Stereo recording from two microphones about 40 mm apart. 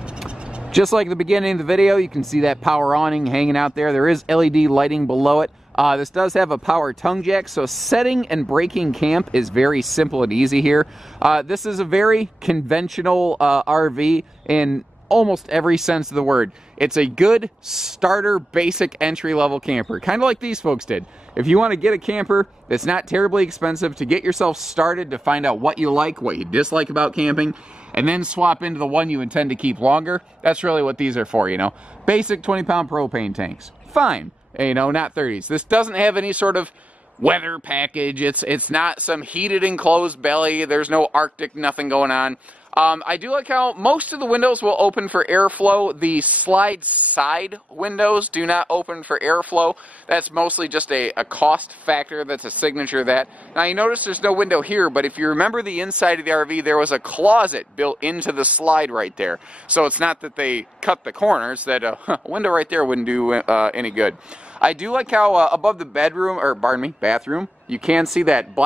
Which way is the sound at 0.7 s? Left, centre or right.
Centre.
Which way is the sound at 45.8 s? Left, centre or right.
Right.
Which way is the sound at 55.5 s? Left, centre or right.
Right.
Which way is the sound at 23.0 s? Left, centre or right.
Centre.